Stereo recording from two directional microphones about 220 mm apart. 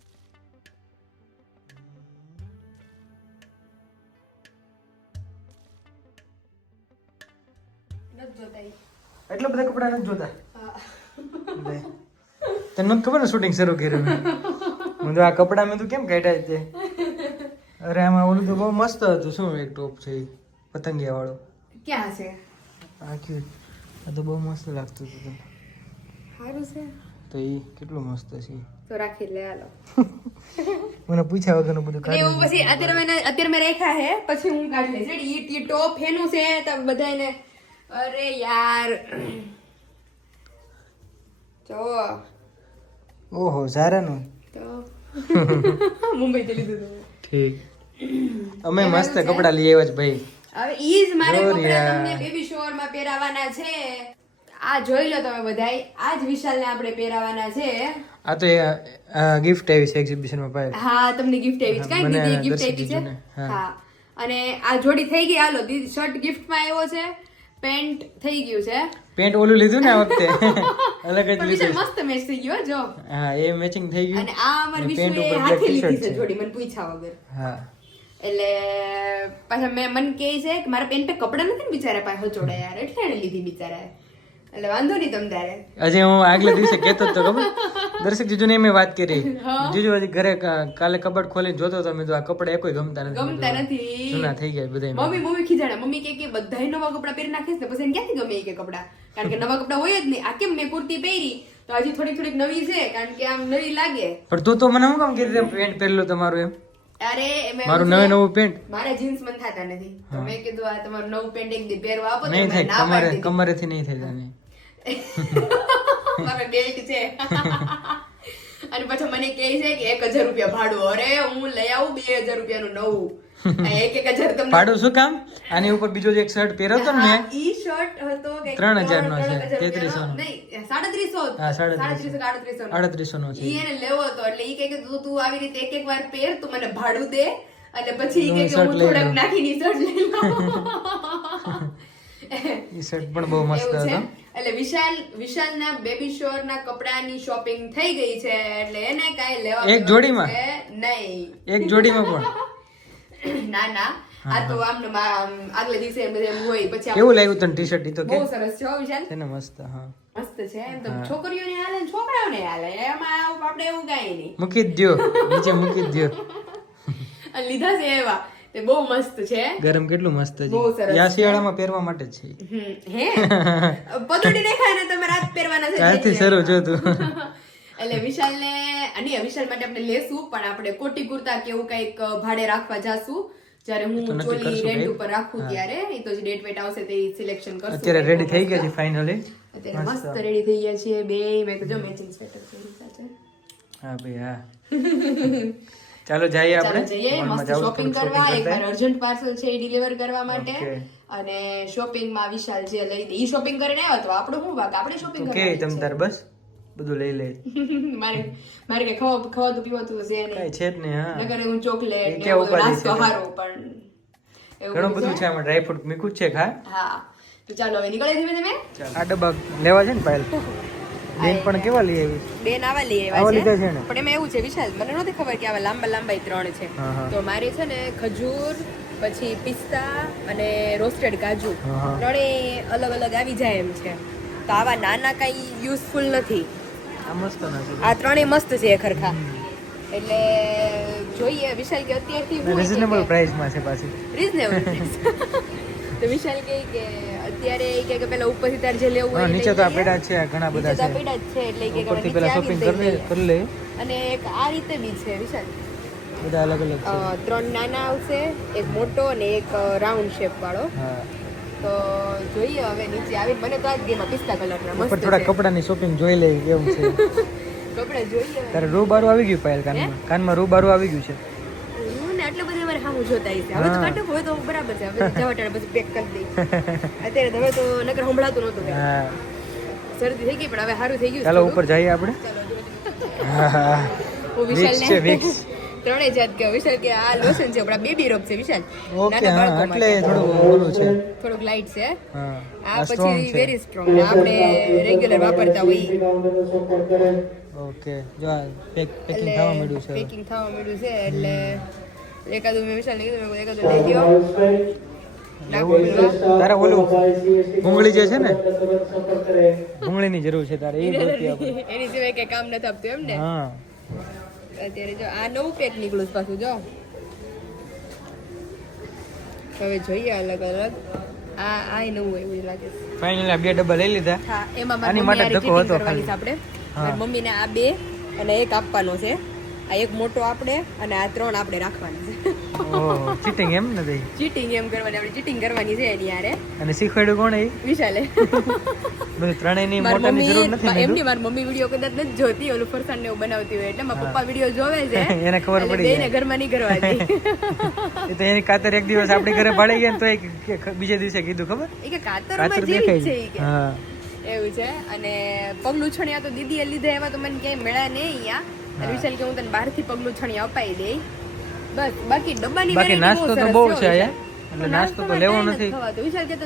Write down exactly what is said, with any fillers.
એટલા બધા કપડા નથી જોતા. તને નથી ખબર ને શૂટિંગ શરૂ કર્યું મેં તો આ કપડા મેં તું કેમ કાઢ્યા છે? અરે આમાં ઓલું તો બહુ મસ્ત હતું. શું એક ટોપ છે પતંગિયા વાળો? ક્યાં છે? આખી આ તો બહુ મસ્ત લાગતું હતું. સારું છે તો એ કેટલું મસ્ત છે તો રાખી લે. હાલો મને પૂછ્યા વગરનું બધું કાઢી એવું પછી અત્યારે મેં અત્યારે મેં રાખ્યા હે પછી હું કાઢી લઈશ. ઈ ઈ ટોપ એનું છે તો બધાને. અરે યાર જો ઓહો ઝારાનું તો મુંબઈ થી લીધું હતું. ઠીક અમે મસ્ત કપડા લઈ આવ્યા છે ભાઈ. હવે ઈ જ મારે કપડા તમને બેબી શોવર માં પહેરાવાના છે. આ જોઈ લો તમે બધાય. આ જ વિશાલને આપણે પહેરાવાના છે. આ તો ગિફ્ટ આવી છે એક્ઝિબિશન માં પાય. હા તમને ગિફ્ટ આવી છે. કાઈ દીદી ગિફ્ટ આવી છે. હા અને આ જોડી થઈ ગઈ. હાલો દીદી શર્ટ ગિફ્ટ માં આવ્યો છે. પેન્ટ થઈ ગયું છે. પેન્ટ ઓલું લીધું ને આ વખતે અલગ જ લીધું. મસ્ત મેચ થઈ ગયો જો. હા એ મેચિંગ થઈ ગયું. અને આ અમાર વિશ્વે હાથે લીધી છે જોડી મને પૂછ્યા વગર. હા એટલે પાછા મેં મન કહે છે કે મારા પેન પે કપડા નથી ને બિચારા પાસે હચોડા યાર એટલે એને લીધી બિચારા. એટલે વાંધો નહીં તમ તારે. હજી હું આગલા દિવસે કહેતો તો ખબર દર્શક જીજુને મેં વાત કરી. જીજુ હજી ઘરે કાલે કબાટ ખોલીને જોતો તો મેં તો આ કપડા એકોય ગમતા નથી. ગમતા નથી જૂના થઈ ગયા બધા. Mummy mummy ખીજાણા. મમ્મી કે કે બધાય નવા કપડા પહેરી નાખે છે પછી એને ક્યાંથી ગમે એ કે કપડા? કારણ કે નવા કપડા હોય જ નહીં. આ કેમ મેં કુર્તી પહેરી તો હજી થોડીક થોડીક નવી છે કારણ કે આમ નવી લાગે. પણ તું તો મને શું કામ કીધું પેન્ટ પહેરેલો તમારું એમ? અરે મારું નવું નવું પેન્ટ મારા જીન્સ મન થાતા નથી તો મેં કીધું આ તમારું નવું પેન્ટ એક દી પહેરવા આપો તો નહીં થાય. કમરે કમરેથી નહીં થાય તને. મારે બેલ્ટ છે અને પછી મને કહે છે કે એક હજાર રૂપિયા ભાડું. અરે હું લઈ આવું બે હજાર રૂપિયાનું નવું. એક એક હજાર તમને ભાડું શું કામ? આની ઉપર બીજો એક શર્ટ પહેર્યો ને ઈ શર્ટ હતો કે ત્રણ હજાર નો છે. તેત્રીસો નહીં સાડત્રીસો. હા સાડત્રીસો આડત્રીસો આડત્રીસો નો છે. ઈ એને લેવો હતો એટલે ઈ કહે કે તું તું આવી રીતે એક એક વાર પહેર તું મને ભાડું દે અને પછી ઈ કહે કે હું થોડક નાખીને શર્ટ લઈ લઉં. ઈ શર્ટ પણ બહુ મસ્ત હતો. એટલે વિશાલ વિશાલના બેબી શોર ના કપડાની શોપિંગ થઈ ગઈ છે એટલે એને કાઈ લેવા એક જોડીમાં નહીં. એક જોડીમાં પણ ના ના આ તો આમને આગલે દિવસે એમ હોય પછી કેવું લાગ્યું તને ટી શર્ટ? ઈ તો કે બહુ સરસ છે વિશાલ. છે ને મસ્ત. હા મસ્ત છે. એમ તો છોકરીઓને હાલે ને છોકરાઓને હાલે એમાં આપણે એવું કાઈ નહીં. મૂકી જ દયો નીચે મૂકી જ દયો. અને લીધા છે એવા તે બહુ મસ્ત છે. ગરમ કેટલું મસ્ત છે. બહુ સરસ. યા શિયાળામાં પહેરવા માટે જ છે. હે પતોડી દેખાય ને તમે રાત પહેરવાના છે. ત્યાંથી શરૂ જો તું. એટલે વિશાલને અને વિશાલ માટે આપણે લેશું પણ આપણે કોટી કુર્તા કેવું કઈક ભાડે રાખવા જાશું જ્યારે હું ચોલી રેન્ટ ઉપર રાખું ત્યારે. એ તો જે ડેટ વેટ આવશે તે સિલેક્શન કરશું. અત્યારે રેડી થઈ ગયા છે ફાઇનલી. અત્યારે મસ્ત રેડી થઈ ગયા છે બે. મેં તો જો મેચિંગ સ્વેટર પહેરી છે. હા ભાઈ હા ચાલો જઈએ આપણે મસ્ત શોપિંગ કરવા. એક વાર અર્જન્ટ પાર્સલ છે એ ડિલિવર કરવા માટે અને શોપિંગમાં વિશાલ જે લઈ દે ઈ શોપિંગ કરીને આવ્યો તો આપણે શું વાક આપણે શોપિંગ કરવા કે તમ તાર બસ બધું લઈ લે. મારે મારે કે ખાવા ખાવા તો પીવા તો છે નહીં છે જ ને. હા નકર હું ચોકલેટ ને નાસ્તો હારો પણ ઘણું બધું છે આમાં ડ્રાય ફ્રૂટ મીકું છે ખા. હા તો ચાલો હવે નીકળે ધીમે ધીમે. આ ડબ્બા લેવા છે ને પાયલ બેન પણ કેવા લઈ આવી બેન આવા લઈ આવ્યા છે પણ એમાં એવું છે વિશાલ મને નહોતી ખબર કે આવા લાંબા લાંબા ત્રણ છે. તો મારી છે ને ખજૂર પછી પિસ્તા અને રોસ્ટેડ કાજુ ત્રણેય અલગ અલગ આવી જાય એમ છે. તો આવા નાના કઈ યુઝફુલ નથી. આ મસ્ત નથી આ ત્રણેય મસ્ત છે ખરખા. એટલે જોઈએ વિશાલ કે અત્યારથી રીઝનેબલ પ્રાઇસ માં છે પાછી રીઝનેબલ પ્રાઇસ. તો વિશાલ કહે કે અત્યારે કે કે પેલા ઉપરથી તાર જે લેવું હોય નીચે તો આ પેડા છે ઘણા બધા છે પેડા છે એટલે કે ઉપરથી પેલા શોપિંગ કરી કરી લે. અને એક આ રીતે બી છે વિશાલ બધા અલગ અલગ છે. ત્રણ નાના આવશે એક મોટો અને એક રાઉન્ડ શેપ વાળો. હા તો જોઈએ હવે નીચે આવીને મને તો આજ ગેમાં પિસ્તા કલરના મસ્ત છે. થોડા કપડાની શોપિંગ જોઈ લે કેવું છે કપડા જોઈએ. તારે રૂબારું આવી ગયું પાયલ કાનમાં કાનમાં રૂબારું આવી ગયું છે. આટલું બધું અમારે સામું જોતા હશે હવે તો કાટું હોય તો બરાબર છે. હવે જવાટાડે પછી પેક કરી દઈ. અત્યારે હવે તો નકર સંભળાતું નહોતું હા શરદી થઈ ગઈ પણ હવે સારું થઈ ગયું. ચાલો ઉપર જઈએ આપણે. હા વિશાલ ને ત્રણેય જાત કે વિશાલ કે આ લોશન છે આપડા બેબી રોબ છે વિશાલ નાના બાળકો માટે એટલે થોડું ઓલું છે થોડુંક લાઈટ છે. હા આ પછી વેરી સ્ટ્રોંગ આપણે રેગ્યુલર વાપરતા હોય. ઓકે જો પેક પેકિંગ થવા મળ્યું છે પેકિંગ થવા મળ્યું છે એટલે એકાદું મેં વિશાલ લીધું મેં એકાદું લઈ ગયો. તારે ઓલું ભૂંગળી જે છે ને ભૂંગળીની જરૂર છે તારે એ એની સિવાય કઈ કામ નથી આપતું એમ ને. હા અત્યારે જો આ નવું પેક નીકળ્યું છે પાછું જો હવે જોઈએ અલગ અલગ. આ આ નવું એવું લાગે છે. ફાઇનલી આ બે ડબ્બા લઈ લીધા. હા એમાં આની માટે ધક્કો હતો ખાલી આપણે મમ્મીને આ બે અને એક આપવાનો છે. આ એક મોટો આપણે અને આ ત્રણ આપણે રાખવાની છે. ઓહ ચીટિંગ એમ નથી ચીટિંગ એમ કરવાની આપણે ચીટિંગ કરવાની છે એની યારે. અને શીખવાડ્યું કોણે વિશાલે બધું ત્રણેયની મોટાની જરૂર નથી. એમની મારી મમ્મી વિડિયો કદાચ નથી જોતી ઓલું ફરસાણ ને એવું બનાવતી હોય એટલે મારા પપ્પા વિડિયો જોવે છે એને ખબર પડી એને ઘરમાં નહીં કરવાની. એ તો એની કાતર એક દિવસ આપણી ઘરે ભાળી ગયા ને તો બીજે દિવસે કીધું ખબર એ કે કાતરમાં જેવી છે કે હા એવું છે. અને પગલું છણિયા તો દીદીએ લીધા એમાં તો મને ક્યાંય મળ્યા નહીં અહીંયા. વિશાલ કે હું તને બહારથી પગલું છણિયા અપાઈ દે બસ. બાકી ડબ્બાની બાકી નાસ્તો તો બહુ છે આયા એટલે નાસ્તો તો લેવો નથી. વિશાલ કે તો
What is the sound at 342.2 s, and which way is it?
A man's voice, 5° left (ahead or behind).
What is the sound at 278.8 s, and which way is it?
A woman's voice, 15° left (ahead or behind).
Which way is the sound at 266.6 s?
Centre (ahead or behind).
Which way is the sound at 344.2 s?
Centre (ahead or behind).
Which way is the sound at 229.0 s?
Centre (ahead or behind).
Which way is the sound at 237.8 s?
Centre (ahead or behind).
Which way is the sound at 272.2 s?
Centre (ahead or behind).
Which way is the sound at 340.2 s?
20° left (ahead or behind).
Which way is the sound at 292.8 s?
15° left (ahead or behind).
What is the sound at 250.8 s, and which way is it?
Speech, centre (ahead or behind).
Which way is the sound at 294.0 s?
50° left (ahead or behind).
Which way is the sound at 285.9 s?
35° left (ahead or behind).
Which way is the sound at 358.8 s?
Centre (ahead or behind).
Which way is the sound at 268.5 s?
5° left (ahead or behind).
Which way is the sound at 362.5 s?
5° left (ahead or behind).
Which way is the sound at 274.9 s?
Centre (ahead or behind).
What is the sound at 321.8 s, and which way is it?
A woman's voice, 45° left (ahead or behind).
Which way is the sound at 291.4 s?
50° left (ahead or behind).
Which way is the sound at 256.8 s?
Centre (ahead or behind).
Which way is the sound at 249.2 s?
15° left (ahead or behind).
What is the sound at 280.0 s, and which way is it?
Speech, centre (ahead or behind).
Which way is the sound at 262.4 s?
Centre (ahead or behind).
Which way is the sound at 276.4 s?
10° left (ahead or behind).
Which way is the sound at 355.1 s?
15° left (ahead or behind).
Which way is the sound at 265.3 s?
15° left (ahead or behind).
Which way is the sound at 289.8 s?
15° left (ahead or behind).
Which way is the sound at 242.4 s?
15° left (ahead or behind).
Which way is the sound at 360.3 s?
5° left (ahead or behind).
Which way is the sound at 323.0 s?
5° left (ahead or behind).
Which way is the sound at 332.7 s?
10° left (ahead or behind).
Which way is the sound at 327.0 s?
25° left (ahead or behind).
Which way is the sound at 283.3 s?
20° left (ahead or behind).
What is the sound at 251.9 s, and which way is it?
Speech, centre (ahead or behind).